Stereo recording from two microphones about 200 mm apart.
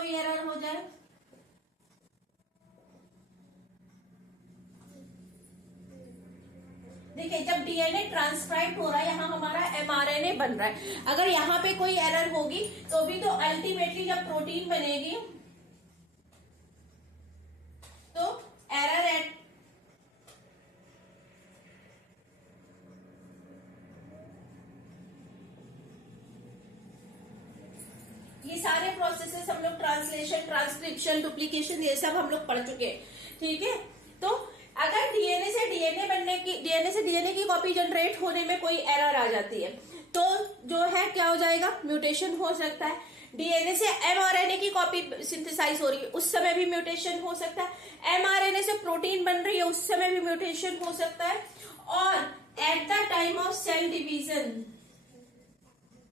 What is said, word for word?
कोई एरर हो जाए देखिए, जब डीएनए ट्रांसक्राइब हो रहा है, यहाँ हमारा एमआरएनए बन रहा है, अगर यहाँ पे कोई एरर होगी तो भी तो अल्टीमेटली जब प्रोटीन बनेगी तो एरर एट ये सारे प्रोसेसेस हम लोग ट्रांसलेशन, ट्रांसक्रिप्शन, डुप्लीकेशन ये सब हम लोग पढ़ चुके हैं, ठीक है। तो अगर डीएनए से डीएनए बनने की डीएनए से डीएनए की कॉपी जनरेट होने में कोई एरर आ जाती है तो जो है क्या हो जाएगा, म्यूटेशन हो सकता है। डीएनए से एमआरएनए की कॉपी सिंथेसाइज हो रही है, उस समय भी म्यूटेशन हो सकता है। एमआरएनए से प्रोटीन बन रही है, उस समय भी म्यूटेशन हो सकता है। और at the time of cell division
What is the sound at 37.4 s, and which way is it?
A woman's voice, 15° right (ahead or behind).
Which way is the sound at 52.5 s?
Centre (ahead or behind).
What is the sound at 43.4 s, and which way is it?
A woman's voice, centre (ahead or behind).